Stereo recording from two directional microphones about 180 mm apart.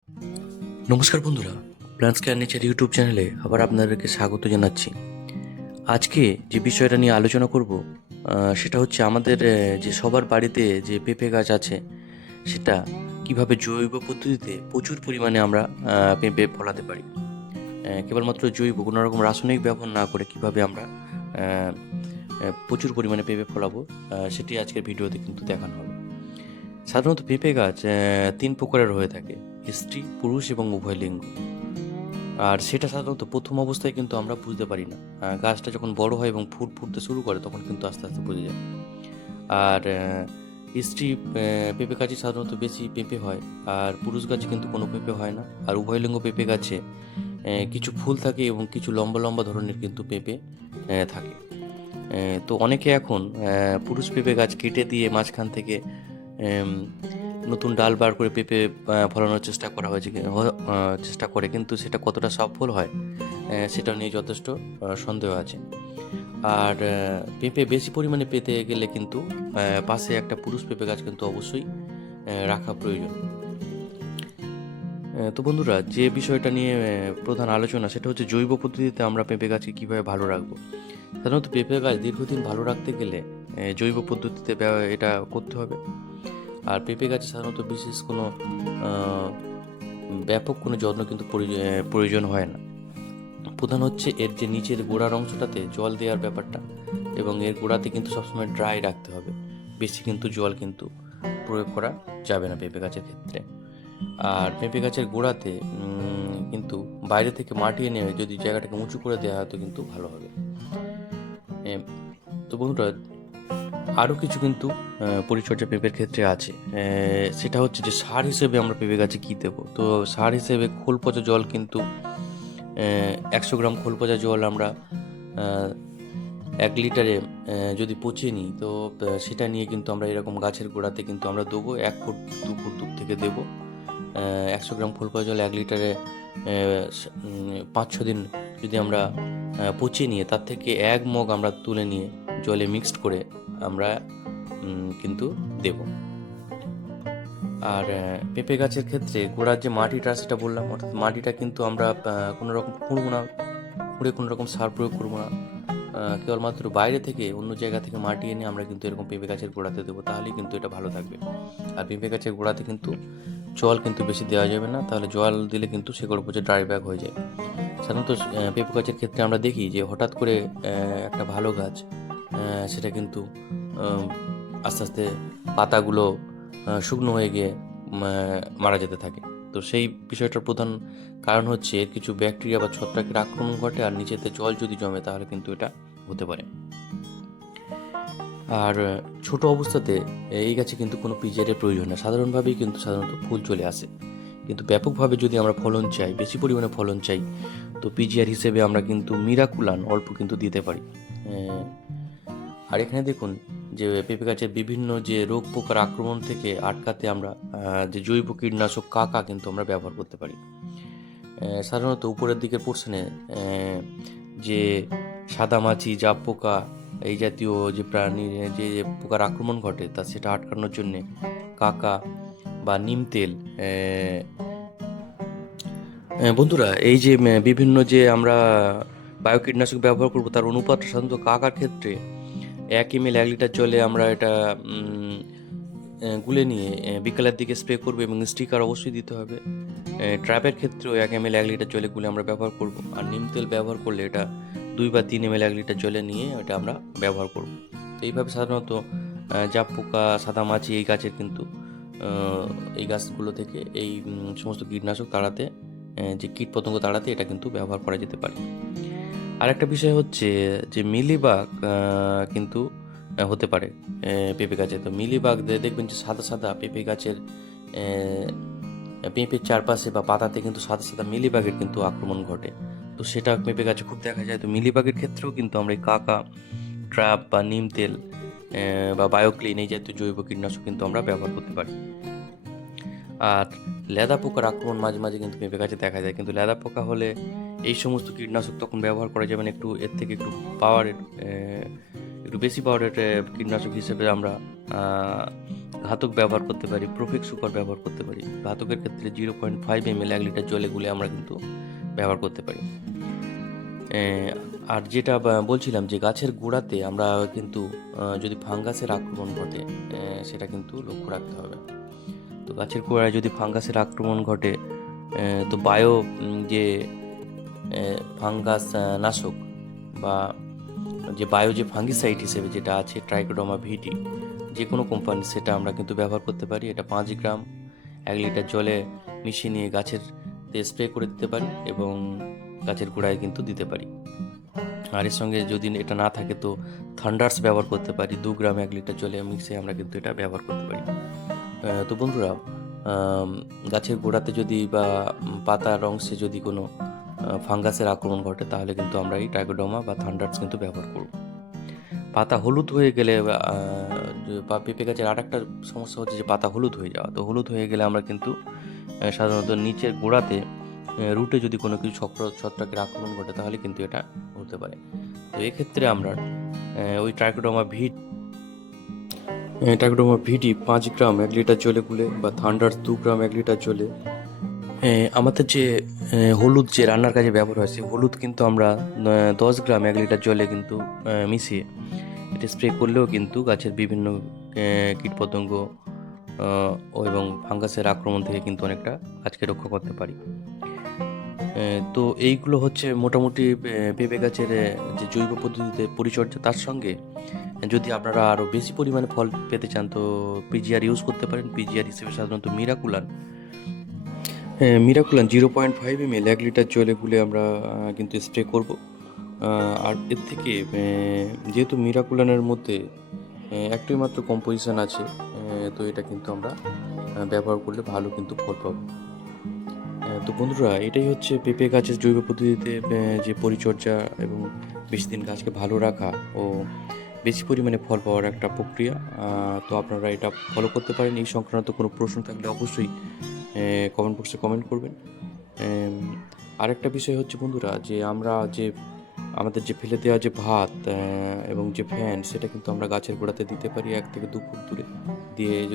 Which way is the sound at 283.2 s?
60° left (ahead or behind).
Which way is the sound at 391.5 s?
45° left (ahead or behind).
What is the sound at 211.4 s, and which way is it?
Speech, 25° left (ahead or behind).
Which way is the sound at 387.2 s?
25° left (ahead or behind).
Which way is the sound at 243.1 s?
30° left (ahead or behind).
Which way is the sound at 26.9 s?
40° left (ahead or behind).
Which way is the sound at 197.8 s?
45° left (ahead or behind).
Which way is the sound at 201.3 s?
30° left (ahead or behind).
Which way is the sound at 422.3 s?
50° left (ahead or behind).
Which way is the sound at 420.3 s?
35° left (ahead or behind).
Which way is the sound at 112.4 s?
30° left (ahead or behind).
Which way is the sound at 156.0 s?
30° left (ahead or behind).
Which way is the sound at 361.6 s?
30° left (ahead or behind).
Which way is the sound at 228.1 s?
55° left (ahead or behind).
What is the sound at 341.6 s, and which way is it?
Speech, 35° left (ahead or behind).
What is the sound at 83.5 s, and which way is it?
Speech, 45° left (ahead or behind).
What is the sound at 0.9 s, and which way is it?
Speech, 50° left (ahead or behind).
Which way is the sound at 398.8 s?
30° left (ahead or behind).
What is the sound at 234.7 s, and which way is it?
Speech, 30° left (ahead or behind).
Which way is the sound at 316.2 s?
30° left (ahead or behind).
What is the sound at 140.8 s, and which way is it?
Speech, 40° left (ahead or behind).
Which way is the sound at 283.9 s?
40° left (ahead or behind).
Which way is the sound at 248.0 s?
25° left (ahead or behind).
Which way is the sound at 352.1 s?
55° left (ahead or behind).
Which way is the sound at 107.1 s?
25° left (ahead or behind).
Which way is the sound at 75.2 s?
40° left (ahead or behind).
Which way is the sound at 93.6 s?
40° left (ahead or behind).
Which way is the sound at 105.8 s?
20° left (ahead or behind).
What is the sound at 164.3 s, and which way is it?
Speech, 30° left (ahead or behind).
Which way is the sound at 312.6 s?
40° left (ahead or behind).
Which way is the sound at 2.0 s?
60° left (ahead or behind).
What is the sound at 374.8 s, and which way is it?
Speech, 45° left (ahead or behind).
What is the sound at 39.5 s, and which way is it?
Speech, 40° left (ahead or behind).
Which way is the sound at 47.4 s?
35° left (ahead or behind).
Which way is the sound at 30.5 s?
20° left (ahead or behind).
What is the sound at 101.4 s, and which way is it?
Speech, 20° left (ahead or behind).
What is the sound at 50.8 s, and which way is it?
Speech, 40° left (ahead or behind).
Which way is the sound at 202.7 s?
25° left (ahead or behind).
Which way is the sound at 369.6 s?
40° left (ahead or behind).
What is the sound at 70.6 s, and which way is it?
Speech, 35° left (ahead or behind).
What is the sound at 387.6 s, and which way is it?
Speech, 40° left (ahead or behind).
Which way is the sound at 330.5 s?
30° left (ahead or behind).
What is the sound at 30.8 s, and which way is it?
Speech, 35° left (ahead or behind).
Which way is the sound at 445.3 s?
30° left (ahead or behind).